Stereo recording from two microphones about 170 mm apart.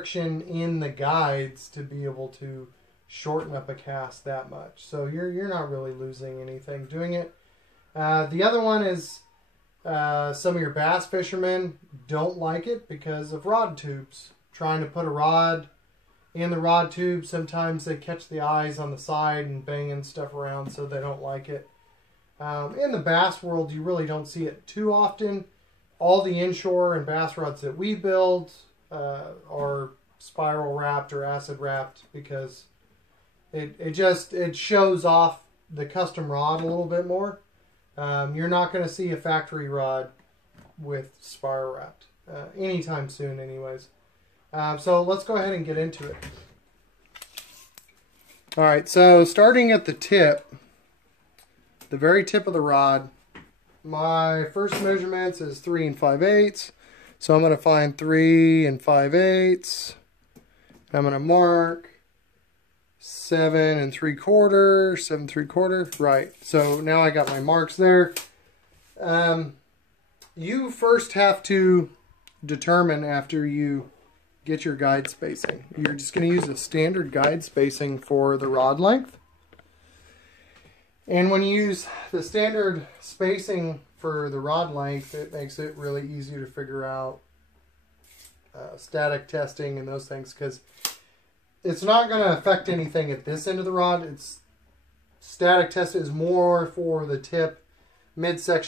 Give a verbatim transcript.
in the guides to be able to shorten up a cast that much. So you're you're not really losing anything doing it. Uh, the other one is uh, some of your bass fishermen don't like it because of rod tubes. Trying to put a rod in the rod tube, sometimes they catch the eyes on the side and banging stuff around, so they don't like it. Um, in the bass world, you really don't see it too often. All the inshore and bass rods that we build uh, are spiral wrapped or acid wrapped because it, it just it shows off the custom rod a little bit more. Um, you're not going to see a factory rod with spiral wrapped uh, anytime soon anyways. Uh, so let's go ahead and get into it. Alright, so starting at the tip, the very tip of the rod, my first measurements is three and five eighths. So I'm going to find three and five eighths. I'm going to mark seven and three quarter, seven three quarter. Right. So now I got my marks there. Um, you first have to determine after you get your guide spacing. You're just going to use a standard guide spacing for the rod length. And when you use the standard spacing for the rod length, it makes it really easy to figure out uh, static testing and those things, because it's not going to affect anything at this end of the rod. It's static test is more for the tip, midsection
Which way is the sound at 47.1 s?
40° left (ahead or behind).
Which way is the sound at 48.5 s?
75° left (ahead or behind).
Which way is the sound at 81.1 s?
45° left (ahead or behind).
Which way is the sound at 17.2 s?
30° left (ahead or behind).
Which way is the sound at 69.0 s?
70° left (ahead or behind).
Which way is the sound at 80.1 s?
75° left (ahead or behind).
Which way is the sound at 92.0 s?
20° left (ahead or behind).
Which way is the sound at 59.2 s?
90° left.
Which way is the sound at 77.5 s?
40° left (ahead or behind).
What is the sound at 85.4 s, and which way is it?
Speech, 20° left (ahead or behind).